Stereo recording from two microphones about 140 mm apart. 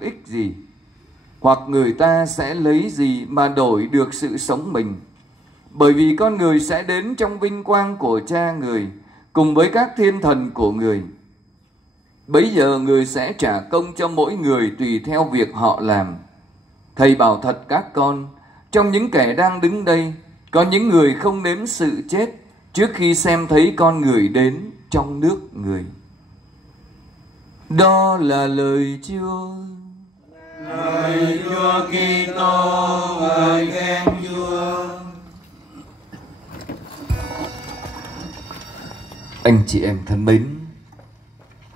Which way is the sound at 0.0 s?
25° right (ahead or behind).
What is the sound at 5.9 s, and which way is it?
Speech, 25° right (ahead or behind).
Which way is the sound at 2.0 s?
25° right (ahead or behind).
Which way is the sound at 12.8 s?
25° right (ahead or behind).